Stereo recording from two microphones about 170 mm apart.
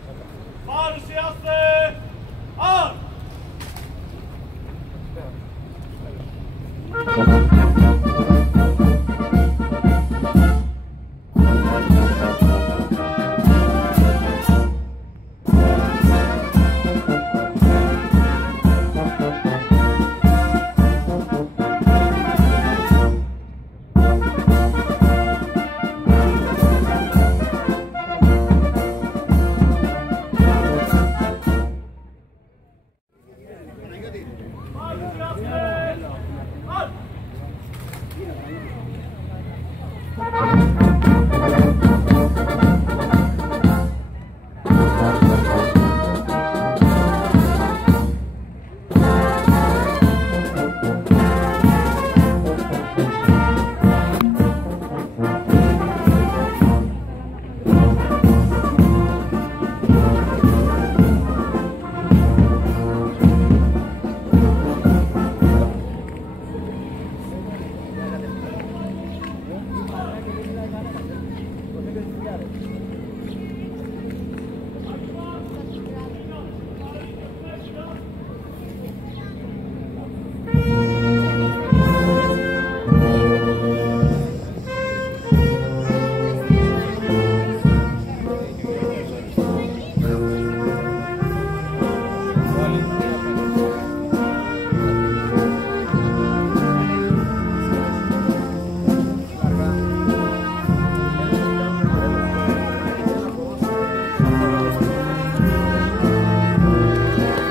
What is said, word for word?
Marsz jasny! A!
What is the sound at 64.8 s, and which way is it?
Music, 15° right (ahead or behind).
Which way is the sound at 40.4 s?
Centre (ahead or behind).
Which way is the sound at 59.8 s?
15° right (ahead or behind).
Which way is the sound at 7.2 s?
10° right (ahead or behind).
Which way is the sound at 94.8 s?
20° right (ahead or behind).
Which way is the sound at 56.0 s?
10° right (ahead or behind).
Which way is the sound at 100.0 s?
25° right (ahead or behind).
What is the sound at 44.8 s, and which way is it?
Music, centre (ahead or behind).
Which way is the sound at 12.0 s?
10° left (ahead or behind).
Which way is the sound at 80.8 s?
15° right (ahead or behind).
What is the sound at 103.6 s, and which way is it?
Music, 20° right (ahead or behind).